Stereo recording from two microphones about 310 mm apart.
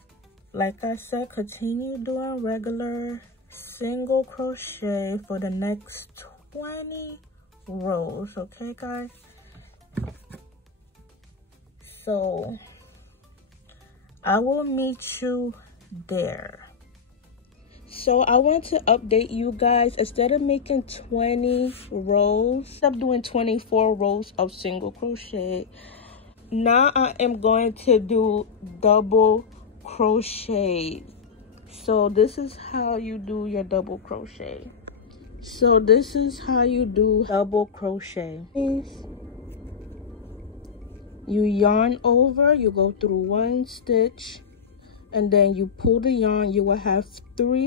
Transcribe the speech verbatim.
Like I said, continue doing regular single crochet for the next twenty rows, okay guys? So I will meet you there. So I want to update you guys. Instead of making twenty rows, I'm doing twenty-four rows of single crochet. Now I am going to do double crochet. So this is how you do your double crochet. So this is how you do double crochet. You yarn over, you go through one stitch, and then you pull the yarn. You will have three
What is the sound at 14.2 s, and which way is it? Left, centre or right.
Speech, centre.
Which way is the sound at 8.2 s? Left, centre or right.
Centre.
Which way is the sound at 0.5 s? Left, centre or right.
Centre.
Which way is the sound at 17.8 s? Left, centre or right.
Centre.